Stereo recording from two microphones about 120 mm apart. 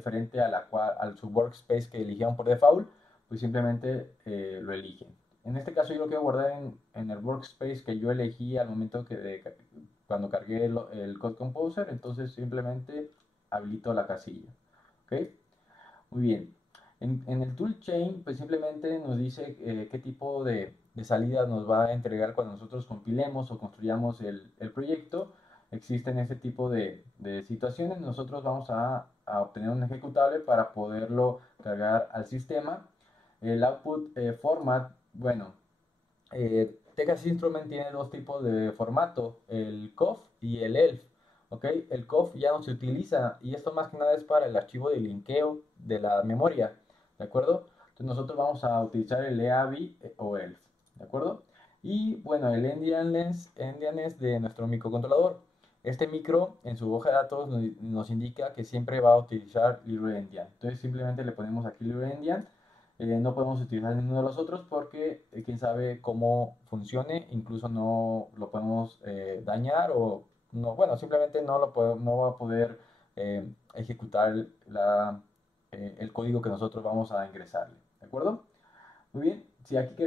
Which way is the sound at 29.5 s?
10° left (ahead or behind).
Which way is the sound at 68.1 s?
5° left (ahead or behind).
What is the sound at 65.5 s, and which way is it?
Speech, 30° left (ahead or behind).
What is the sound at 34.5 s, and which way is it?
Speech, 25° left (ahead or behind).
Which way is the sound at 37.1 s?
Centre (ahead or behind).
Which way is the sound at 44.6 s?
Centre (ahead or behind).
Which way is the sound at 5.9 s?
10° left (ahead or behind).